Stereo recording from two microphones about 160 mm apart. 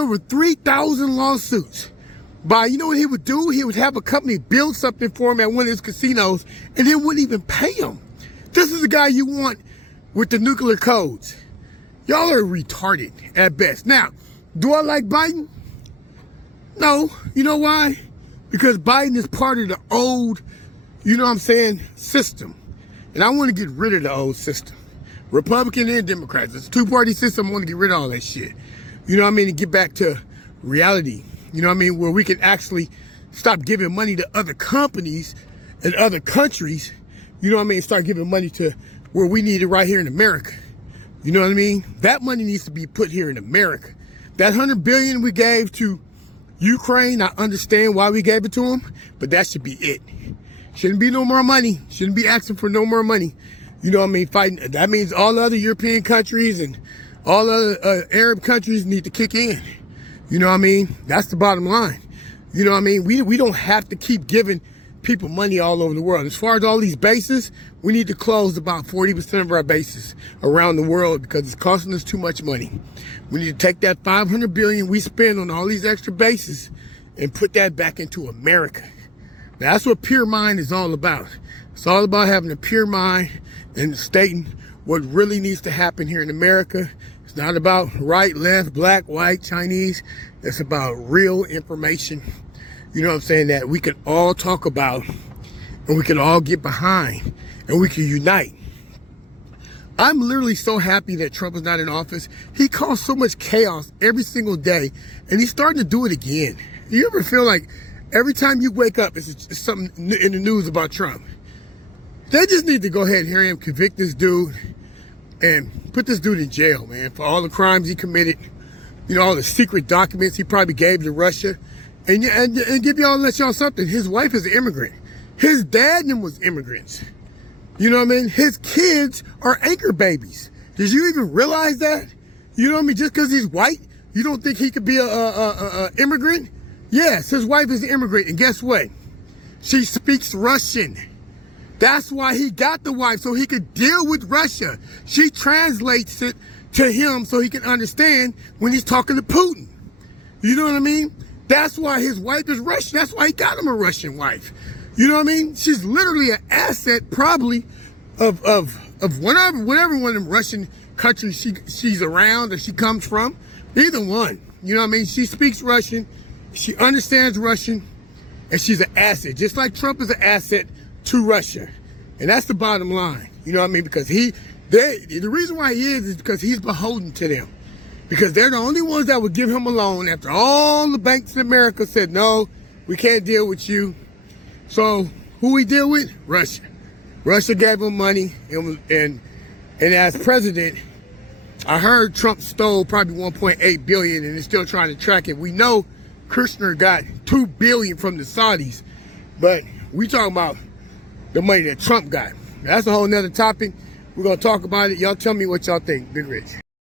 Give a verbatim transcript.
over three thousand lawsuits. But you know what he would do? He would have a company build something for him at one of his casinos and then wouldn't even pay him. This is the guy you want with the nuclear codes. Y'all are retarded at best. Now, do I like Biden? No. You know why? Because Biden is part of the old, you know what I'm saying, system. And I want to get rid of the old system. Republican and Democrats. It's a two-party system. I want to get rid of all that shit. You know what I mean? And get back to reality. You know what I mean? Where we can actually stop giving money to other companies and other countries. You know what I mean? Start giving money to where we need it right here in America. You know what I mean? That money needs to be put here in America. That one hundred billion dollars we gave to Ukraine, I understand why we gave it to them, but that should be it. Shouldn't be no more money. Shouldn't be asking for no more money. You know what I mean? Fighting. That means all other European countries and all other uh, Arab countries need to kick in. You know what I mean? That's the bottom line. You know what I mean? We we don't have to keep giving people money all over the world. As far as all these bases, we need to close about forty percent of our bases around the world because it's costing us too much money. We need to take that five hundred billion dollars we spend on all these extra bases and put that back into America. Now, that's what pure mind is all about. It's all about having a pure mind and stating what really needs to happen here in America. It's not about right, left, black, white, Chinese. It's about real information. You know what I'm saying? That we can all talk about and we can all get behind and we can unite. I'm literally so happy that Trump is not in office. He caused so much chaos every single day and he's starting to do it again. You ever feel like every time you wake up, it's, it's something in the news about Trump? They just need to go ahead and hear him convict this dude and put this dude in jail, man, for all the crimes he committed. You know, all the secret documents he probably gave to Russia. And, and, and give y'all, let y'all something. His wife is an immigrant. His dad and them was immigrants. You know what I mean? His kids are anchor babies. Did you even realize that? You know what I mean? Just because he's white, you don't think he could be a, a, a, a immigrant? Yes, his wife is an immigrant. And guess what? She speaks Russian. That's why he got the wife, so he could deal with Russia. She translates it to him so he can understand when he's talking to Putin. You know what I mean? That's why his wife is Russian. That's why he got him a Russian wife. You know what I mean? She's literally an asset, probably, of of of whatever whatever one of them Russian countries she she's around or she comes from. Either one. You know what I mean? She speaks Russian. She understands Russian, and she's an asset, just like Trump is an asset to Russia. And that's the bottom line. You know what I mean? Because he, they, the reason why he is is because he's beholden to them. Because they're the only ones that would give him a loan after all the banks in America said, no, we can't deal with you. So who we deal with? Russia. Russia gave him money. And, and, and as president, I heard Trump stole probably one point eight billion dollars and is still trying to track it. We know Kushner got two billion dollars from the Saudis, but we talking about the money that Trump got. That's a whole nother topic. We're going to talk about it. Y'all tell me what y'all think. Big Rich.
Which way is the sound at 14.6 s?
10° left (ahead or behind).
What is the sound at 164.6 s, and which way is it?
A man's voice, 30° left (ahead or behind).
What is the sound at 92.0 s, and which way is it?
Speech, 30° left (ahead or behind).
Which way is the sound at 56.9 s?
30° left (ahead or behind).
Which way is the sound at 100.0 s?
30° left (ahead or behind).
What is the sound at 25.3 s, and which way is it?
A man's voice, 45° left (ahead or behind).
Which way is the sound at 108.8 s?
40° left (ahead or behind).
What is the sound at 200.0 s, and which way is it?
A man's voice, 35° left (ahead or behind).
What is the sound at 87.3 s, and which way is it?
Speech, 30° left (ahead or behind).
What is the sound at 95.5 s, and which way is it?
A man's voice, 30° left (ahead or behind).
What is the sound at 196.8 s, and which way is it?
A man's voice, 40° left (ahead or behind).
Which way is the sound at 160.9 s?
35° left (ahead or behind).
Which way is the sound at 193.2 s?
45° left (ahead or behind).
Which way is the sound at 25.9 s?
25° left (ahead or behind).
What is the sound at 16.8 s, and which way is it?
A man's voice, 40° left (ahead or behind).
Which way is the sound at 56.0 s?
50° left (ahead or behind).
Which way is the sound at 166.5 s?
50° left (ahead or behind).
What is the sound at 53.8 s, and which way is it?
A man's voice, 45° left (ahead or behind).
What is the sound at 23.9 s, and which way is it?
Speech, 40° left (ahead or behind).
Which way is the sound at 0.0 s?
35° left (ahead or behind).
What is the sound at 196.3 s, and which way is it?
A man's voice, 30° left (ahead or behind).